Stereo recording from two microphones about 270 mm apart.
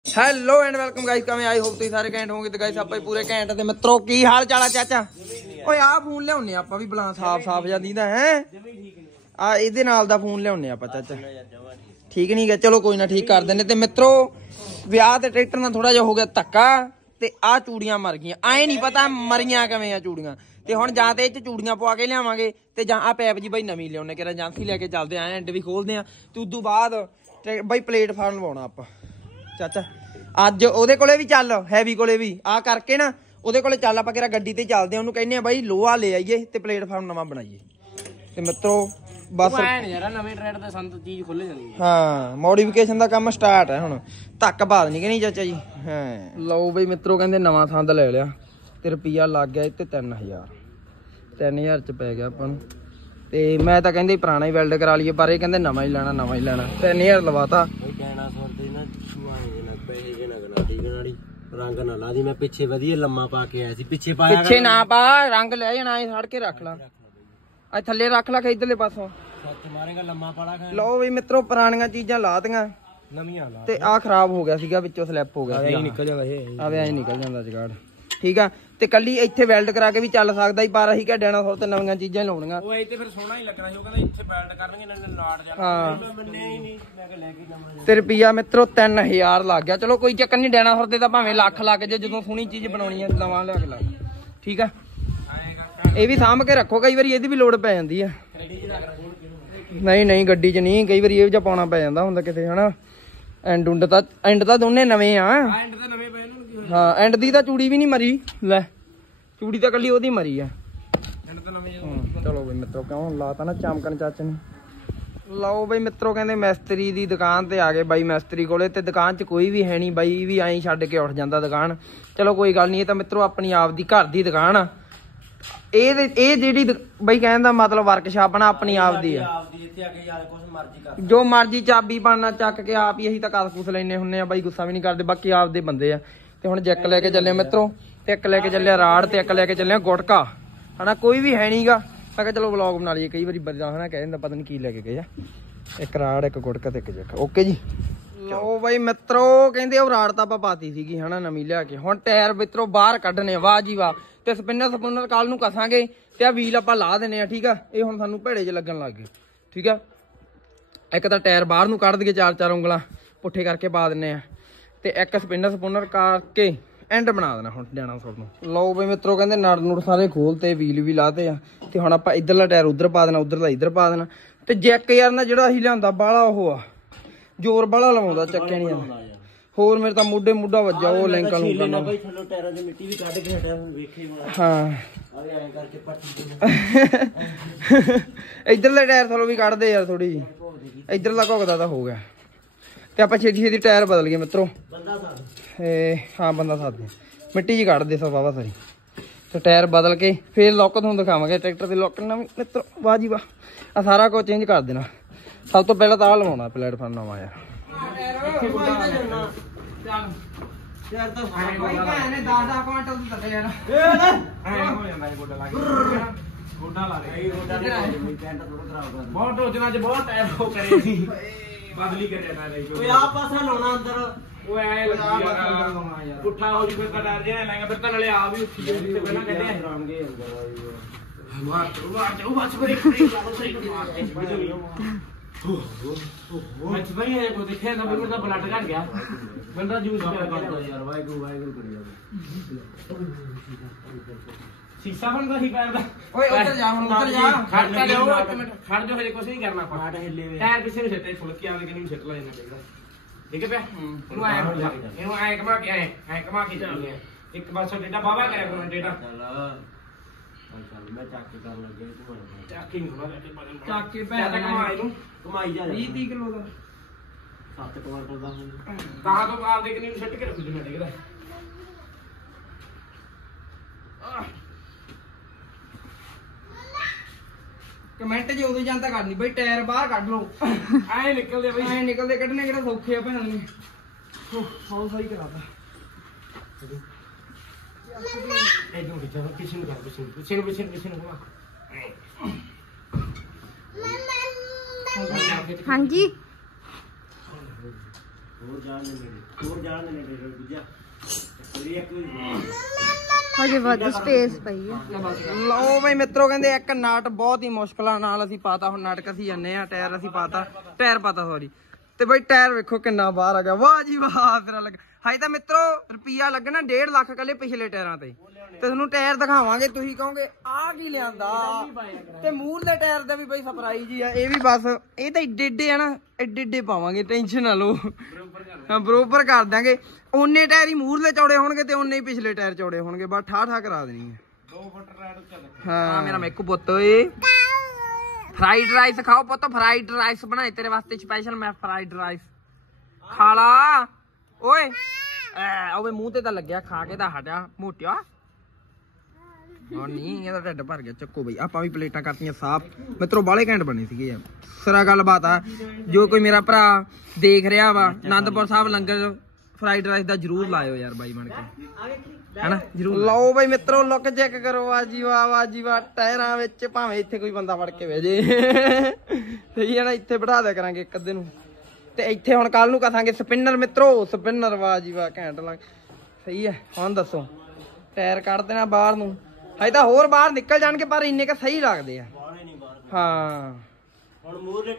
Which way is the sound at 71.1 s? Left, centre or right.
Centre.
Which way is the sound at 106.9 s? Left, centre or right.
Centre.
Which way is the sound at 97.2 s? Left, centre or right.
Centre.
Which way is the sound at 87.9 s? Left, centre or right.
Centre.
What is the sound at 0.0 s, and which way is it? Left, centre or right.
A man's voice, centre.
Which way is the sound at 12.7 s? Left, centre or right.
Centre.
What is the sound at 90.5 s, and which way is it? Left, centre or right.
A man's voice, centre.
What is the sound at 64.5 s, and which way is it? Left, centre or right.
A woman's voice, centre.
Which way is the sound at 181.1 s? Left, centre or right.
Centre.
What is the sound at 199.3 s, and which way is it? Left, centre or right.
Speech, centre.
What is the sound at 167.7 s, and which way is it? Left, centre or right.
A man's voice, right.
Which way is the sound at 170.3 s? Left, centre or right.
Centre.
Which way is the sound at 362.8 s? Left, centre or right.
Centre.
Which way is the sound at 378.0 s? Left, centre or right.
Centre.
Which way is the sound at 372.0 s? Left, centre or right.
Centre.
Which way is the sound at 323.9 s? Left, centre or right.
Right.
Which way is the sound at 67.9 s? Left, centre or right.
Centre.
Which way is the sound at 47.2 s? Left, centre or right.
Right.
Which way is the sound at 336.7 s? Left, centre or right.
Centre.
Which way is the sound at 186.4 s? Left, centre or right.
Centre.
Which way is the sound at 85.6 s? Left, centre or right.
Centre.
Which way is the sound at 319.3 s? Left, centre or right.
Right.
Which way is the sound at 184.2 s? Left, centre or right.
Centre.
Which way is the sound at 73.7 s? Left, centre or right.
Centre.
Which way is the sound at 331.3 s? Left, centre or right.
Centre.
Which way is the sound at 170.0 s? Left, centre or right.
Centre.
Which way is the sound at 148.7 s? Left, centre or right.
Centre.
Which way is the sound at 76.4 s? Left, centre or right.
Centre.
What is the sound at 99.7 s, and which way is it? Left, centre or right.
A man's voice, centre.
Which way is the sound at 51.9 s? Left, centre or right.
Right.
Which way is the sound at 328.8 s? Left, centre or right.
Centre.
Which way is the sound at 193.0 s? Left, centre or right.
Centre.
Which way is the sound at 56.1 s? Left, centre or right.
Centre.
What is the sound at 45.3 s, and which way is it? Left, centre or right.
A man's voice, centre.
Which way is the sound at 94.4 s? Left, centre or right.
Centre.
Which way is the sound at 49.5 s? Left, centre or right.
Centre.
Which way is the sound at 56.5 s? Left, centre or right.
Centre.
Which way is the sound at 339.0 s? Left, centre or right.
Left.